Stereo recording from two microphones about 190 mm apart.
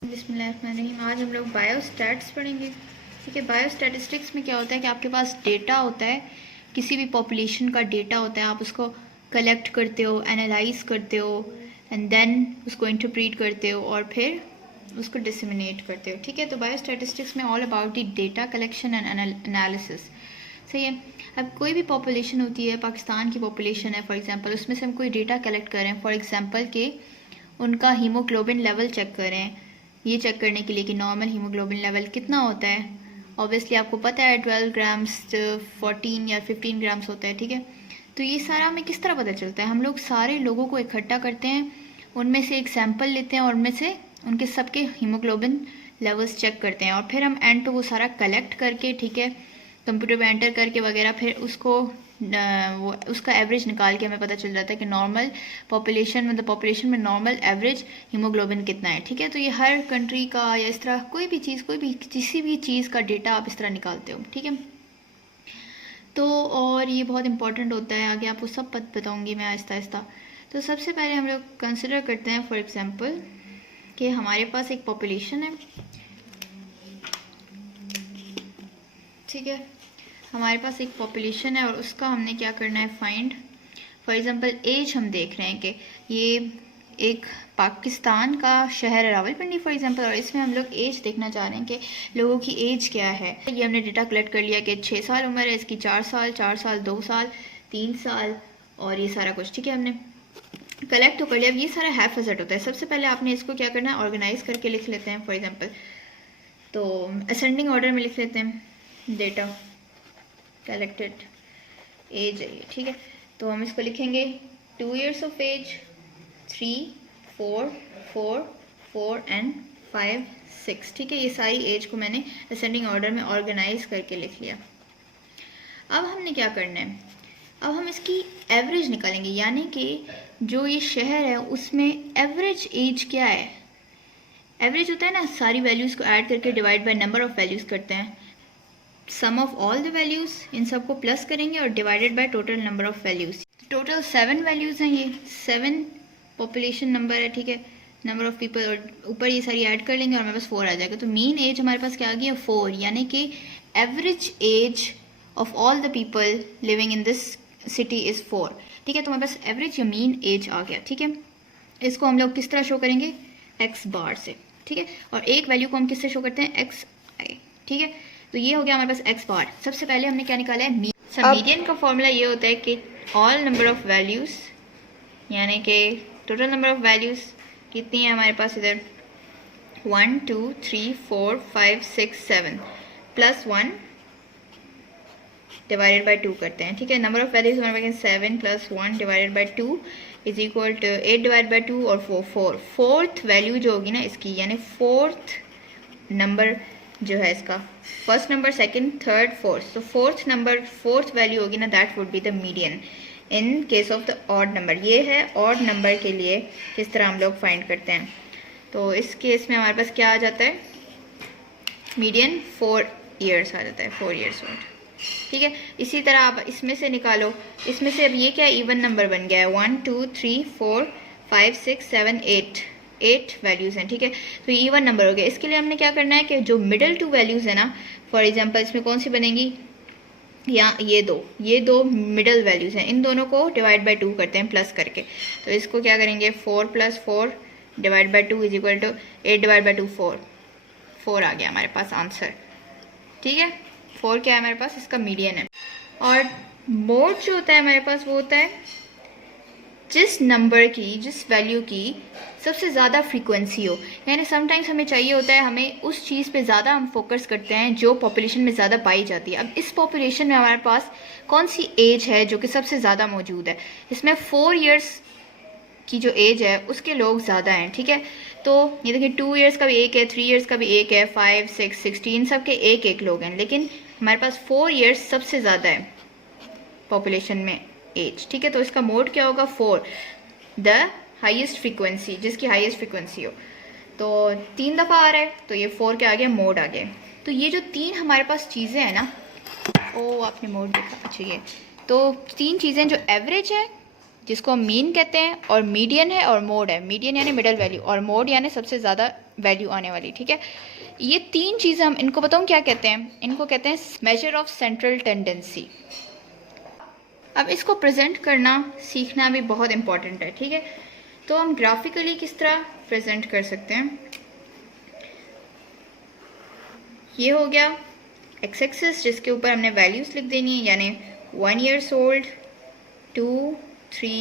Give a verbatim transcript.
बिस्मिल्लाहिर्रहमानिर्रहीम। आज हम लोग बायोस्टैट्स पढ़ेंगे। ठीक है, बायोस्टैटिस्टिक्स में क्या होता है कि आपके पास डेटा होता है, किसी भी पॉपुलेशन का डेटा होता है, आप उसको कलेक्ट करते हो, एनालाइज करते हो एंड देन उसको इंटरप्रेट करते हो और फिर उसको डिसमिनेट करते हो। ठीक है, तो बायोस्टैटिस्टिक्स में all about the data collection and analysis. सही है। अब कोई भी पॉपुलेशन होती है, पाकिस्तान की पॉपुलेशन है फॉर एग्जांपल, उसमें से हम कोई डेटा कलेक्ट कर रहे हैं फॉर एग्जांपल के उनका हीमोग्लोबिन लेवल चेक कर रहे हैं, ये चेक करने के लिए कि नॉर्मल हीमोग्लोबिन लेवल कितना होता है। ऑब्वियसली आपको पता है ट्वेल्व ग्राम्स फोर्टीन या फिफ्टीन ग्राम्स होता है। ठीक है, तो ये सारा हमें किस तरह पता चलता है? हम लोग सारे लोगों को इकट्ठा करते हैं, उनमें से एक सैंपल लेते हैं और उनमें से उनके सबके हीमोग्लोबिन लेवल्स चेक करते हैं और फिर हम एंड पे वो सारा कलेक्ट करके, ठीक है, कंप्यूटर में एंटर करके वगैरह, फिर उसको वो उसका एवरेज निकाल के हमें पता चल जाता है कि नॉर्मल पॉपुलेशन मतलब पॉपुलेशन में नॉर्मल एवरेज हीमोग्लोबिन कितना है। ठीक है, तो ये हर कंट्री का या इस तरह कोई भी चीज़ कोई भी किसी भी चीज़ का डेटा आप इस तरह निकालते हो। ठीक है, तो और ये बहुत इंपॉर्टेंट होता है, आगे आपको सब पता बताऊँगी मैं आहिस्ता आहिस्ता। तो सबसे पहले हम लोग कंसिडर करते हैं फॉर एग्जाम्पल कि हमारे पास एक पॉपुलेशन है। ठीक है, हमारे पास एक पॉपुलेशन है और उसका हमने क्या करना है, फाइंड फॉर एग्जांपल एज हम देख रहे हैं कि ये एक पाकिस्तान का शहर है रावलपिंडी फॉर एग्जांपल, और इसमें हम लोग एज देखना चाह रहे हैं कि लोगों की एज क्या है। ये हमने डेटा कलेक्ट कर लिया कि छः साल उम्र है इसकी, चार साल चार साल दो साल तीन साल और ये सारा कुछ। ठीक है, हमने कलेक्ट तो कर लिया। अब ये सारा हैफेजेट होता है। सबसे पहले आपने इसको क्या करना है, ऑर्गेनाइज करके लिख लेते हैं फॉर एग्जाम्पल, तो असेंडिंग ऑर्डर में लिख लेते हैं डेटा कलेक्टेड एज है ये। ठीक है, तो हम इसको लिखेंगे two years of as, three four four four and five six. ठीक है, ये सारी एज को मैंने असेंडिंग ऑर्डर में ऑर्गेनाइज करके लिख लिया। अब हमने क्या करना है, अब हम इसकी एवरेज निकालेंगे, यानी कि जो ये शहर है उसमें एवरेज एज क्या है। एवरेज होता है ना, सारी वैल्यूज़ को ऐड करके divide by number of values करते हैं, सम ऑफ ऑल द वैल्यूज़, इन सबको प्लस करेंगे और divided by total number of values. Total seven values हैं, ये सेवन पॉपुलेशन नंबर है। ठीक है, नंबर ऑफ पीपल, और ऊपर ये सारी ऐड कर लेंगे और हमारे पास फोर आ जाएगा। तो मीन एज हमारे पास क्या आ गई है, फोर, यानी कि average age of all the people living in this city is four. ठीक है, तो हमारे पास एवरेज या मीन एज आ गया। ठीक है, इसको हम लोग किस तरह शो करेंगे, एक्स बार से। ठीक है, और एक वैल्यू को हम किससे शो करते हैं, एक्स आई। ठीक है, तो ये हो गया हमारे पास एक्स बार। सबसे पहले हमने क्या निकाला है, मीडियन का फॉर्मूला ये होता है कि ऑल नंबर ऑफ वैल्यूज यानी कि टोटल नंबर ऑफ वैल्यूज़ कितनी है हमारे पास इधर, one two three four five six seven plus one divided by two करते हैं, ठीक है। नंबर ऑफ वैल्यूज हमारे पास seven plus one divided by two is equal to eight divide by two और फोर फोर फोर्थ वैल्यू जो होगी ना इसकी, यानी फोर्थ नंबर जो है इसका, first number second third fourth, तो फोर्थ नंबर फोर्थ वैल्यू होगी ना, that would be the median in case of the odd number. ये है ऑड नंबर के लिए किस तरह हम लोग फाइंड करते हैं। तो इस केस में हमारे पास क्या आ जाता है, मीडियन फोर ईयर्स आ जाता है, फोर ईयर्स ओल्ड, ठीक है। इसी तरह आप इसमें से निकालो, इसमें से अब ये क्या इवन नंबर बन गया है, one two three four five six seven eight, eight values हैं, ठीक है। तो ये इवन नंबर हो गया। इसके लिए हमने क्या करना है कि जो मिडल टू वैल्यूज़ है ना, फॉर एग्जांपल इसमें कौन सी बनेंगी, या ये दो ये दो मिडल वैल्यूज़ हैं, इन दोनों को डिवाइड बाई टू करते हैं प्लस करके। तो इसको क्या करेंगे, four plus four divide by two is equal to eight divide by two four, four आ गया हमारे पास आंसर, ठीक है। फोर क्या है हमारे पास, इसका मीडियन है। और मोड जो होता है हमारे पास वो होता है जिस नंबर की, जिस वैल्यू की सबसे ज़्यादा फ्रीक्वेंसी हो, यानी समटाइम्स हमें चाहिए होता है, हमें उस चीज़ पे ज़्यादा हम फोकस करते हैं जो पॉपुलेशन में ज़्यादा पाई जाती है। अब इस पॉपुलेशन में हमारे पास कौन सी एज है जो कि सबसे ज़्यादा मौजूद है, इसमें फोर ईयर्स की जो एज है उसके लोग ज़्यादा हैं, ठीक है। तो ये देखिए टू ईयर्स का भी एक है, थ्री ईयर्स का भी एक है, फाइव सिक्स सिक्सटीन सब के एक एक लोग हैं, लेकिन हमारे पास फोर ईयर्स सबसे ज़्यादा है पॉपुलेशन में एज, ठीक है। तो इसका मोड क्या होगा, फोर, द हाईएस्ट फ्रीक्वेंसी, जिसकी हाईएस्ट फ्रीक्वेंसी हो। तो तीन दफ़ा आ रहा है तो ये फोर क्या आ गया, मोड आ गया। तो ये जो तीन हमारे पास चीज़ें हैं ना, ओ आपने मोड देखा, अच्छा ये तो तीन चीज़ें जो एवरेज है जिसको हम मीन कहते हैं, और मीडियन है और मोड है, मीडियन यानी मिडल वैल्यू और मोड यानी सबसे ज़्यादा वैल्यू आने वाली, ठीक है। ये तीन चीज़ें हम इनको बताऊँ क्या कहते हैं, इनको कहते हैं मेजर ऑफ सेंट्रल टेंडेंसी। अब इसको प्रेजेंट करना सीखना भी बहुत इम्पॉर्टेंट है, ठीक है। तो हम ग्राफिकली किस तरह प्रेजेंट कर सकते हैं, ये हो गया एक्स एक्सिस जिसके ऊपर हमने वैल्यूज़ लिख देनी है, यानी one years old, to three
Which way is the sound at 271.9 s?
55° right (ahead or behind).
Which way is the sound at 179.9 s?
65° right (ahead or behind).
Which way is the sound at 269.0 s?
55° right (ahead or behind).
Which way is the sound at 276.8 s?
55° right (ahead or behind).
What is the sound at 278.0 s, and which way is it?
A woman's voice, 55° right (ahead or behind).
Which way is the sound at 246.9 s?
60° right (ahead or behind).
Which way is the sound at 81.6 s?
55° right (ahead or behind).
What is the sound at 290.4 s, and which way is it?
A woman's voice, 45° right (ahead or behind).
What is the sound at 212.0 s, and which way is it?
A woman's voice, 65° right (ahead or behind).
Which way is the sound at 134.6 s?
60° right (ahead or behind).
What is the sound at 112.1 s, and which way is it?
A woman's voice, 55° right (ahead or behind).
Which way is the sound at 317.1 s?
60° right (ahead or behind).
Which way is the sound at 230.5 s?
55° right (ahead or behind).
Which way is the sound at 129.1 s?
60° right (ahead or behind).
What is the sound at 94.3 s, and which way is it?
A woman's voice, 50° right (ahead or behind).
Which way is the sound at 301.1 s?
35° right (ahead or behind).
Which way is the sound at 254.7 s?
55° right (ahead or behind).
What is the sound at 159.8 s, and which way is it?
A woman's voice, 55° right (ahead or behind).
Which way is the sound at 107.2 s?
55° right (ahead or behind).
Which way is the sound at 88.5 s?
45° right (ahead or behind).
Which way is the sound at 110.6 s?
55° right (ahead or behind).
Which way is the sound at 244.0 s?
35° right (ahead or behind).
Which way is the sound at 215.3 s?
65° right (ahead or behind).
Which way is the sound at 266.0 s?
50° right (ahead or behind).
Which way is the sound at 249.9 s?
65° right (ahead or behind).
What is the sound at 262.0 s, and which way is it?
Speech, 50° right (ahead or behind).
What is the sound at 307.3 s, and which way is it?
A woman's voice, 55° right (ahead or behind).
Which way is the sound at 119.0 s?
55° right (ahead or behind).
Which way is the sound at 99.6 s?
50° right (ahead or behind).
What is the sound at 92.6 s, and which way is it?
A woman's voice, 35° right (ahead or behind).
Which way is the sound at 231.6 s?
50° right (ahead or behind).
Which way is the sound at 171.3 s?
65° right (ahead or behind).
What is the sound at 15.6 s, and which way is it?
A woman's voice, 45° right (ahead or behind).